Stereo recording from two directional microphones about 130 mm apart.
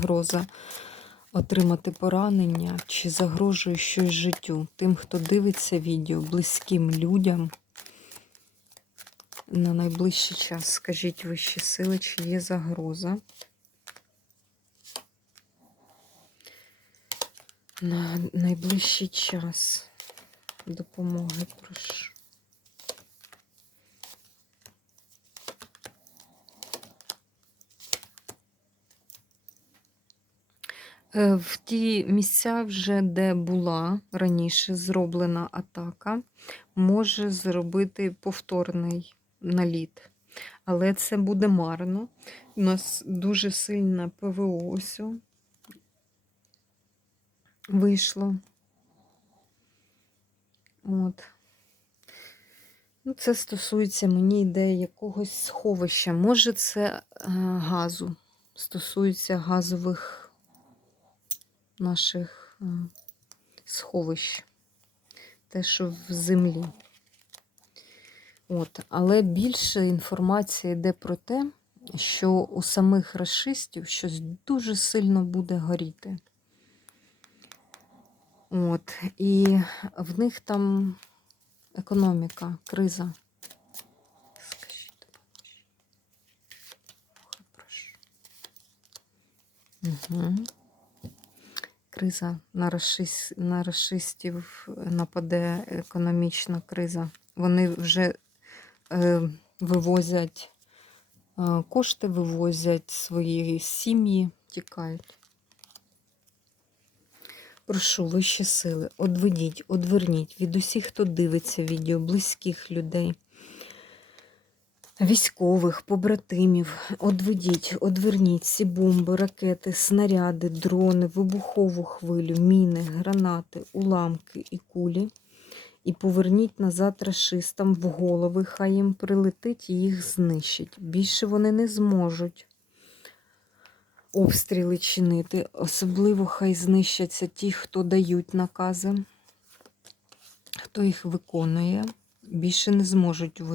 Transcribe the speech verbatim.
загроза отримати поранення, чи загрожує щось життю. Тим, хто дивиться відео, близьким людям на найближчий час. Скажіть вищі сили, чи є загроза на найближчий час. Допомоги прошу. В ті місця, вже де була раніше зроблена атака, може зробити повторний наліт. Але це буде марно. У нас дуже сильна ПВО ось вийшло. От. Ну, це стосується, мені йде якогось сховища. Може це а, газу. Стосується газових наших а, сховищ. Те, що в землі. От. Але більше інформації йде про те, що у самих рашистів щось дуже сильно буде горіти. От. І в них там економіка, криза. Скажіть, допоможіть. Прошу. Угу. Криза. На, рашист, на рашистів нападе економічна криза. Вони вже е, вивозять е, кошти, вивозять свої сім'ї, тікають. Прошу, вищі сили, одведіть, одверніть від усіх, хто дивиться відео, близьких людей, військових, побратимів, одведіть, одверніть всі бомби, ракети, снаряди, дрони, вибухову хвилю, міни, гранати, уламки і кулі. І поверніть назад рашистам в голови, хай їм прилетить і їх знищить. Більше вони не зможуть обстріли чинити. Особливо хай знищаться ті, хто дають накази, хто їх виконує. Більше не зможуть ви.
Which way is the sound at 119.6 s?
40° left (ahead or behind).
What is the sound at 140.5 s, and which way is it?
Speech, 45° left (ahead or behind).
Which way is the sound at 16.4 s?
40° left (ahead or behind).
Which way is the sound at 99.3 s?
45° left (ahead or behind).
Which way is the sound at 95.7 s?
20° left (ahead or behind).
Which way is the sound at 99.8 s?
50° left (ahead or behind).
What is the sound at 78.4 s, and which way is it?
Speech, 20° left (ahead or behind).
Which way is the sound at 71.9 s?
35° left (ahead or behind).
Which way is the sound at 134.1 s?
25° left (ahead or behind).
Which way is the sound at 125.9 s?
55° left (ahead or behind).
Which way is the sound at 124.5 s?
45° left (ahead or behind).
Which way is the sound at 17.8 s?
35° left (ahead or behind).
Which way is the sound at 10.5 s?
20° left (ahead or behind).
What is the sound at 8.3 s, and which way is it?
Scissors, 15° left (ahead or behind).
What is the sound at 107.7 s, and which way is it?
Speech, 40° left (ahead or behind).